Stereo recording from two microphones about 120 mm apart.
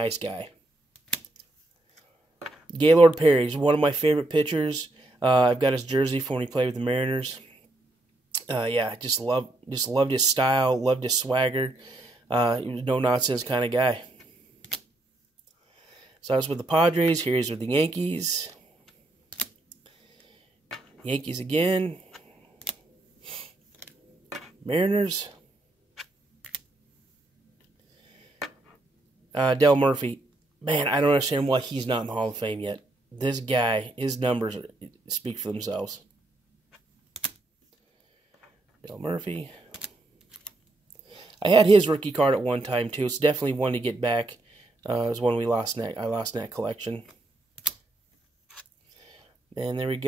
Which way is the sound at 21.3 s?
40° right (ahead or behind).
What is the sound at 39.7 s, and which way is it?
Typewriter, centre (ahead or behind).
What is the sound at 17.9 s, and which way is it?
Speech, 15° left (ahead or behind).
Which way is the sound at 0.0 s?
45° right (ahead or behind).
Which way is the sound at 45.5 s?
35° right (ahead or behind).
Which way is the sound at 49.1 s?
40° right (ahead or behind).